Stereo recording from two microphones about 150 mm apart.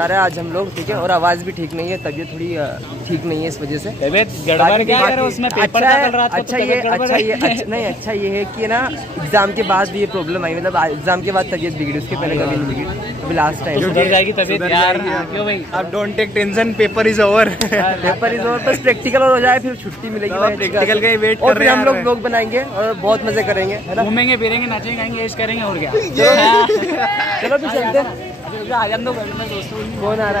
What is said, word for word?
आ रहा है आज हम लोग, ठीक है, और आवाज़ भी ठीक नहीं है, तबीयत थोड़ी ठीक नहीं है, इस वजह से गड़बड़ क्या है उसमें पेपर अच्छा है, अच्छा ये अच्छा ये नहीं अच्छा ये है कि ना एग्जाम के बाद भी ये प्रॉब्लम आई, मतलब एग्जाम के बाद तबीयत बिगड़ी, उसके पहले कभी नहीं बिगड़ी, अभी लास्ट टाइम सुधर जाएगी तबीयत यार। क्यों भाई, आप don't take tension, paper is over, paper is over, बस प्रैक्टिकल हो जाए फिर छुट्टी मिलेगी, प्रैक्टिकल का वेट कर रहे हैं, हम लोग लोग बनाएंगे और बहुत मजे करेंगे, है ना, घूमेंगे फिरेंगे नाचेंगे गाएंगे ऐश करेंगे और क्या। चलो भी चलते हैं, आ जान दो, कौन आ रहा है।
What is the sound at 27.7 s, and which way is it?
Speech, 20° left (ahead or behind).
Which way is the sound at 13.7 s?
15° left (ahead or behind).